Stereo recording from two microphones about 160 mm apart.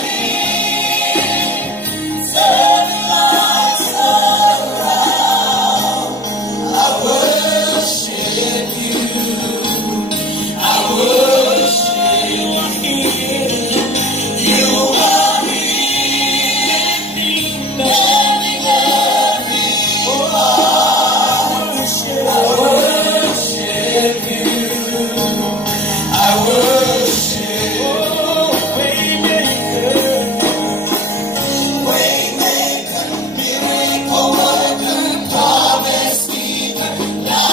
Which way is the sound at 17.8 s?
30° left (ahead or behind).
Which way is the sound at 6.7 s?
25° left (ahead or behind).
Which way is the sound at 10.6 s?
35° left (ahead or behind).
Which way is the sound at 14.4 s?
40° left (ahead or behind).